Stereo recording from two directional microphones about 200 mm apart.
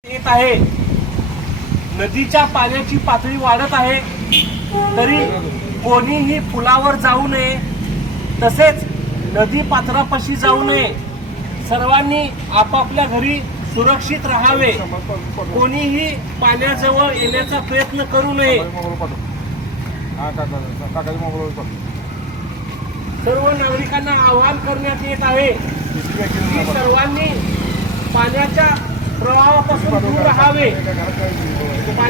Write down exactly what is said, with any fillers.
येत आहे, नदीच्या पाण्याची पातळी वाढत आहे, तरी कोणीही पुलावर जाऊ नये, तसेच नदी पात्रापाशी जाऊ नये. सर्वांनी आपापल्या घरी सुरक्षित राहावे. कोणीही पाण्याजवळ येण्याचा प्रयत्न करू नये. सर्व नागरिकांना आवाहन करण्यात येत आहे की सर्वांनी पाण्याच्या प्रवाहापासून दूर राहावे.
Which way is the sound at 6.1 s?
15° right (ahead or behind).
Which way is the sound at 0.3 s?
10° right (ahead or behind).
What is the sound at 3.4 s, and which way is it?
Speech, 15° right (ahead or behind).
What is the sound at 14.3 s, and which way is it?
Speech, 40° right (ahead or behind).